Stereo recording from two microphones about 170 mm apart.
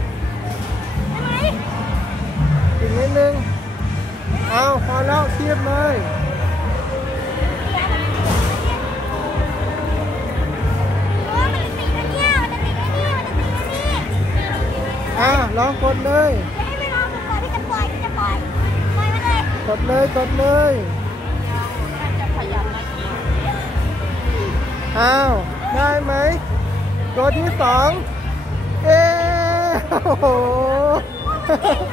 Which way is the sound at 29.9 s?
20° right (ahead or behind).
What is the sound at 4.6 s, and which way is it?
Vehicle, 20° right (ahead or behind).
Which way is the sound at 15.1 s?
15° right (ahead or behind).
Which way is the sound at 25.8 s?
15° right (ahead or behind).